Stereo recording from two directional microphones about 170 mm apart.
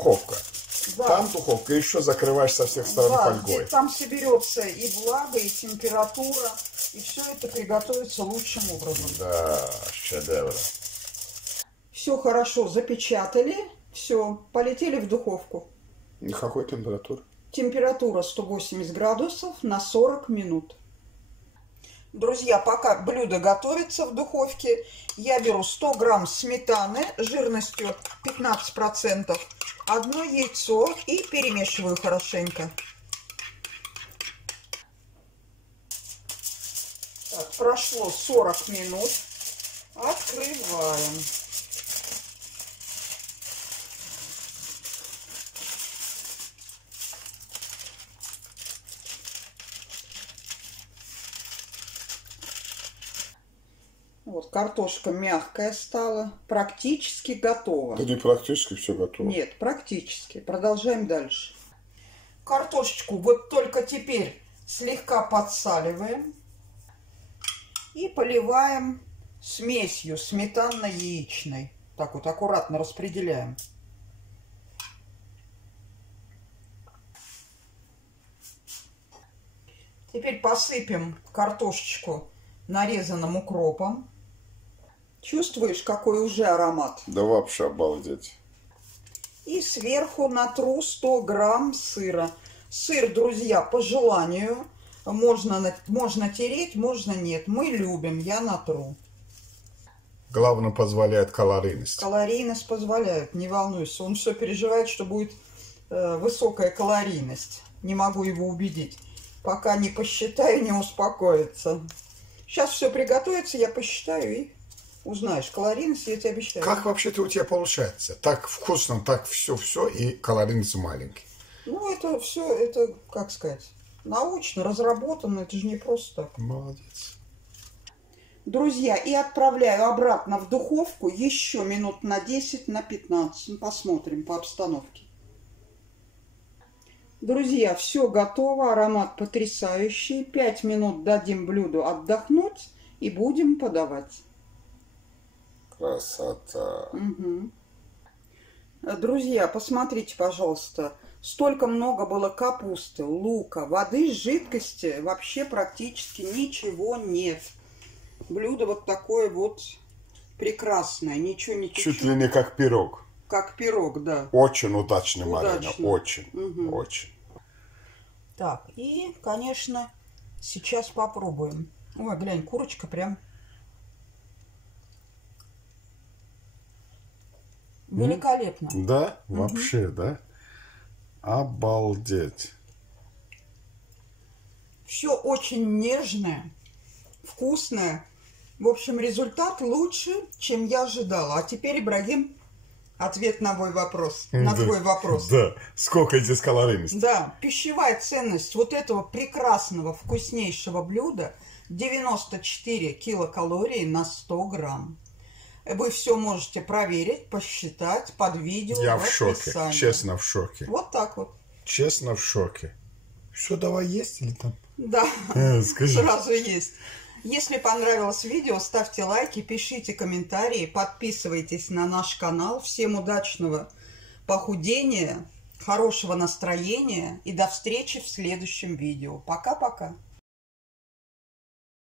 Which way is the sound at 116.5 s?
5° right (ahead or behind).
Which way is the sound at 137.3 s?
30° left (ahead or behind).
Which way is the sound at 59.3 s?
25° left (ahead or behind).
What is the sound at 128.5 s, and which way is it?
Speech, 45° right (ahead or behind).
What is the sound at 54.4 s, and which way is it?
Speech, 30° left (ahead or behind).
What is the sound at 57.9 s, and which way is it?
Speech, 5° right (ahead or behind).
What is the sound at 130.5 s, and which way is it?
Speech, 15° right (ahead or behind).